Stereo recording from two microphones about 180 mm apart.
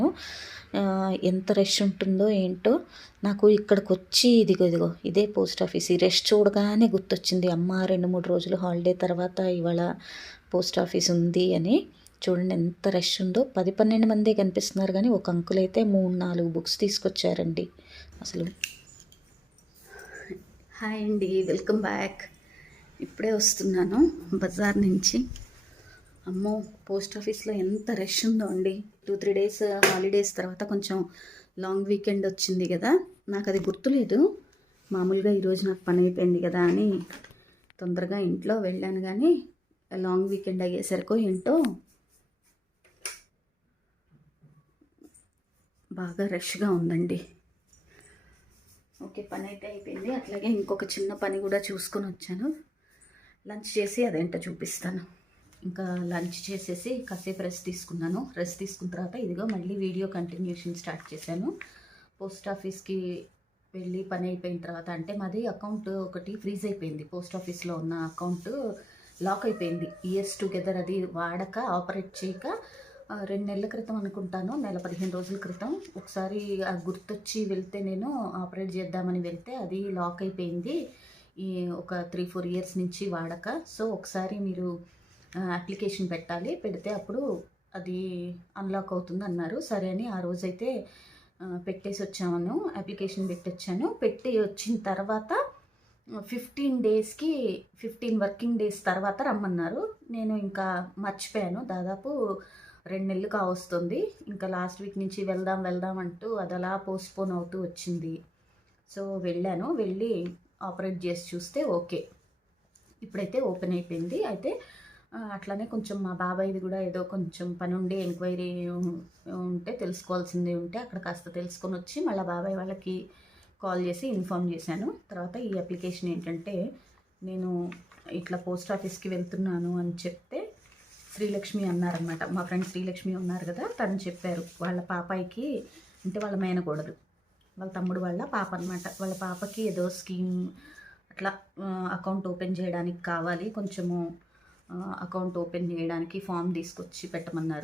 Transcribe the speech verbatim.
ఎంత రష్ ఉంటుందో ఏంటో. నాకు ఇక్కడికి వచ్చి ఇదిగో ఇదిగో ఇదే పోస్ట్ ఆఫీస్, ఈ రష్ చూడగానే గుర్తొచ్చింది, అమ్మ రెండు మూడు రోజులు హాలిడే తర్వాత ఇవాళ పోస్ట్ ఆఫీస్ ఉంది అని. చూడండి ఎంత రష్ ఉందో, పది పన్నెండు మందే కనిపిస్తున్నారు కానీ ఒక అంకుల్ అయితే మూడు నాలుగు బుక్స్ తీసుకొచ్చారండి అసలు. హాయ్ అండి, వెల్కమ్ బ్యాక్. ఇప్పుడే వస్తున్నాను బజార్ నుంచి. అమ్మో పోస్ట్ ఆఫీస్లో ఎంత రష్ ఉందో అండి. టూ త్రీ డేస్ హాలిడేస్ తర్వాత కొంచెం లాంగ్ వీకెండ్ వచ్చింది కదా, నాకు అది గుర్తులేదు. మామూలుగా ఈరోజు నాకు పని అయిపోయింది కదా అని తొందరగా ఇంట్లో వెళ్ళాను, కానీ లాంగ్ వీకెండ్ అయ్యేసరికి ఏంటో బాగా రష్గా ఉందండి. ఓకే, పని అయితే అయిపోయింది. అట్లాగే ఇంకొక చిన్న పని కూడా చూసుకొని వచ్చాను. లంచ్ చేసి అదేంటో చూపిస్తాను. ఇంకా లంచ్ చేసేసి కాసేపు రెస్ట్ తీసుకున్నాను. రెస్ట్ తీసుకున్న తర్వాత ఇదిగో మళ్ళీ వీడియో కంటిన్యూషన్ స్టార్ట్ చేశాను. పోస్ట్ ఆఫీస్కి వెళ్ళి పని అయిపోయిన తర్వాత, అంటే మాది అకౌంట్ ఒకటి ఫ్రీజ్ అయిపోయింది. పోస్ట్ ఆఫీస్లో ఉన్న అకౌంట్ లాక్ అయిపోయింది. ఈఎస్ టుగెదర్ అది వాడక ఆపరేట్ చేయక రెండు నెలల క్రితం అనుకుంటాను, నెల పదిహేను రోజుల క్రితం ఒకసారి గుర్తొచ్చి వెళ్తే నేను ఆపరేట్ చేద్దామని వెళ్తే అది లాక్ అయిపోయింది ఈ ఒక త్రీ ఫోర్ ఇయర్స్ నుంచి వాడక. సో ఒకసారి మీరు అప్లికేషన్ పెట్టాలి, పెడితే అప్పుడు అది అన్లాక్ అవుతుంది అన్నారు. సరే అని ఆ రోజైతే పెట్టేసి వచ్చాను, అప్లికేషన్ పెట్టొచ్చాను. పెట్టి వచ్చిన తర్వాత ఫిఫ్టీన్ డేస్కి ఫిఫ్టీన్ వర్కింగ్ డేస్ తర్వాత రమ్మన్నారు. నేను ఇంకా మర్చిపోయాను. దాదాపు రెండు నెలలు కావస్తుంది. ఇంకా లాస్ట్ వీక్ నుంచి వెళ్దాం వెళ్దాం అంటూ అది అలా పోస్ట్పోన్ అవుతూ వచ్చింది. సో వెళ్ళాను, వెళ్ళి ఆపరేట్ చేసి చూస్తే ఓకే, ఇప్పుడైతే ఓపెన్ అయిపోయింది. అయితే అట్లానే కొంచెం మా బాబాయ్ది కూడా ఏదో కొంచెం పని ఉండి ఎంక్వైరీ ఉంటే తెలుసుకోవాల్సింది ఉంటే అక్కడ కాస్త తెలుసుకొని వచ్చి మళ్ళీ బాబాయ్ వాళ్ళకి కాల్ చేసి ఇన్ఫామ్ చేశాను. తర్వాత ఈ అప్లికేషన్ ఏంటంటే, నేను ఇట్లా పోస్ట్ ఆఫీస్కి వెళ్తున్నాను అని చెప్తే శ్రీలక్ష్మి అన్నారనమాట. మా ఫ్రెండ్ శ్రీలక్ష్మి ఉన్నారు కదా, తను చెప్పారు వాళ్ళ పాపాయికి, అంటే వాళ్ళ మేనకూడదు, వాళ్ళ తమ్ముడు వాళ్ళ పాప అనమాట. వాళ్ళ పాపకి ఏదో స్కీమ్ అట్లా అకౌంట్ ఓపెన్ చేయడానికి కావాలి, కొంచెము అకౌంట్ ఓపెన్ చేయడానికి ఫామ్ తీసుకొచ్చి పెట్టమన్నారు.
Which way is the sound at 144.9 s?
5° left (ahead or behind).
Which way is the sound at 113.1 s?
5° left (ahead or behind).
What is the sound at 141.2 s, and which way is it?
Speech, centre (ahead or behind).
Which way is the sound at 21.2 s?
5° left (ahead or behind).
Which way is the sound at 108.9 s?
5° left (ahead or behind).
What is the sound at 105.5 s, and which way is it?
Speech, 5° left (ahead or behind).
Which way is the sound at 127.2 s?
Centre (ahead or behind).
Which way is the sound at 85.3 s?
5° left (ahead or behind).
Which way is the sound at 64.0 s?
10° left (ahead or behind).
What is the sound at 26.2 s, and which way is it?
Speech, 5° left (ahead or behind).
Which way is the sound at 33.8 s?
25° left (ahead or behind).